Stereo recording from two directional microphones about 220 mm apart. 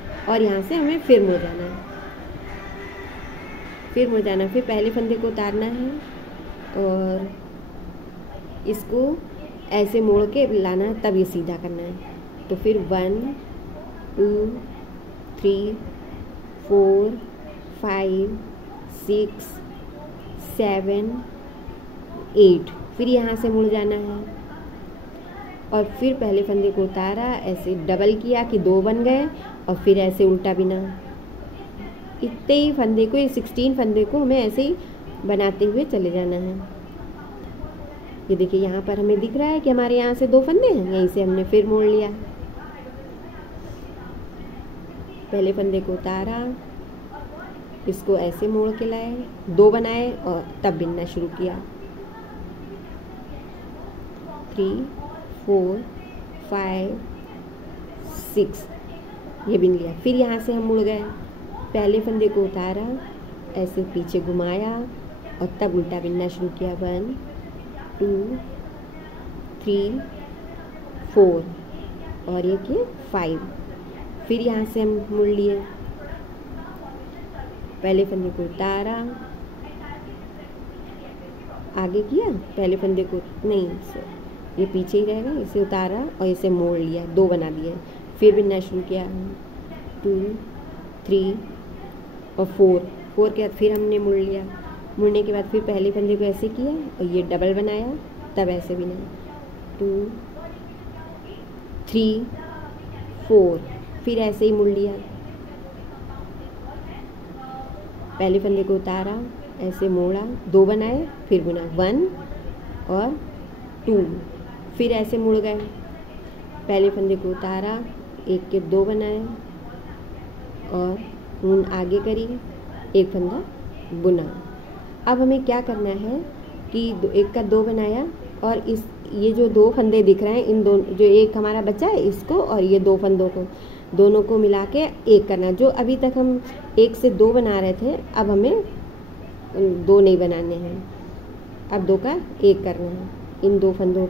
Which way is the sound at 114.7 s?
25° left (ahead or behind).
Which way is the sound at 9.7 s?
25° left (ahead or behind).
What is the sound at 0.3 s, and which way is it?
A woman's voice, 25° left (ahead or behind).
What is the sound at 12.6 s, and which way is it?
A woman's voice, 25° left (ahead or behind).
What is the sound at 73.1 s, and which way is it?
A woman's voice, 25° left (ahead or behind).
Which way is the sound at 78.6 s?
25° left (ahead or behind).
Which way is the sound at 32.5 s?
20° left (ahead or behind).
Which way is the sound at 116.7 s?
20° left (ahead or behind).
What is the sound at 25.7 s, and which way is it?
A woman's voice, 25° left (ahead or behind).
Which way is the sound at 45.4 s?
25° left (ahead or behind).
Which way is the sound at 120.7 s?
20° left (ahead or behind).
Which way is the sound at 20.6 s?
25° left (ahead or behind).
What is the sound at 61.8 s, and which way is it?
A woman's voice, 25° left (ahead or behind).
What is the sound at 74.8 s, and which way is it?
A woman's voice, 25° left (ahead or behind).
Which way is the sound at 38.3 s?
20° left (ahead or behind).